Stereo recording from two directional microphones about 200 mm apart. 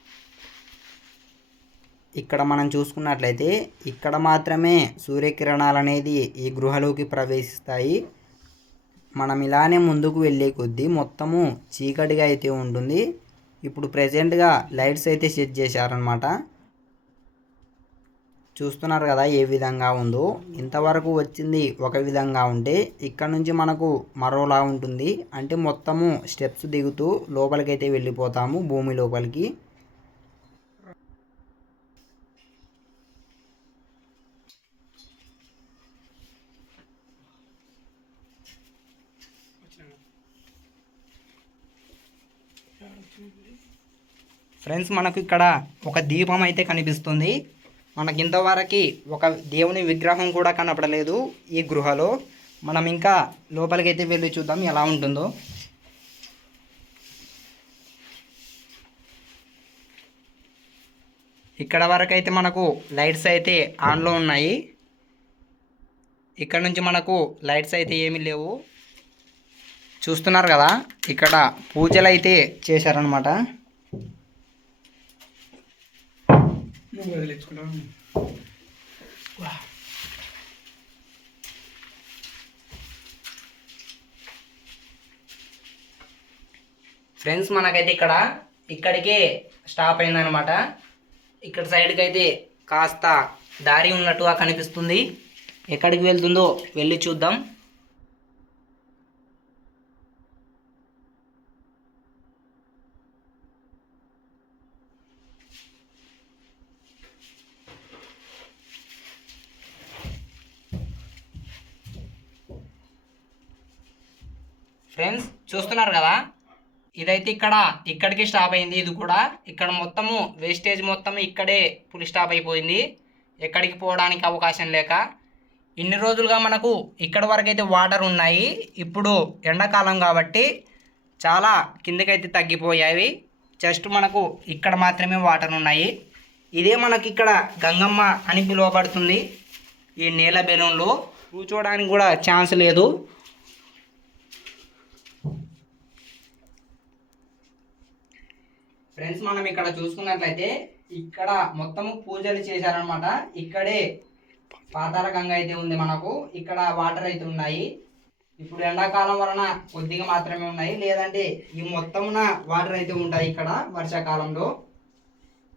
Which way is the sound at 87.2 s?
10° right (ahead or behind).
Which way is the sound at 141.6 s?
5° right (ahead or behind).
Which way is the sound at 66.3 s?
Centre (ahead or behind).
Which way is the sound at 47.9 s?
15° right (ahead or behind).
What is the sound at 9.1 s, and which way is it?
Speech, 15° left (ahead or behind).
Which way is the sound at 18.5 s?
15° left (ahead or behind).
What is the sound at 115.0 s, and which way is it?
Speech, 5° left (ahead or behind).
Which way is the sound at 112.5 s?
10° left (ahead or behind).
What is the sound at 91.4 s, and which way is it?
Speech, 10° right (ahead or behind).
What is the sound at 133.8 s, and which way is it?
A man's voice, 30° right (ahead or behind).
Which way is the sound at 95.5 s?
40° right (ahead or behind).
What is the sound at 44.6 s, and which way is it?
Speech, 10° right (ahead or behind).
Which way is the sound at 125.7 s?
25° right (ahead or behind).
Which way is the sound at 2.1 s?
15° left (ahead or behind).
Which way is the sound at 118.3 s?
Centre (ahead or behind).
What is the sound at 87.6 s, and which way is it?
Speech, 10° left (ahead or behind).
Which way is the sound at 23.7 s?
15° left (ahead or behind).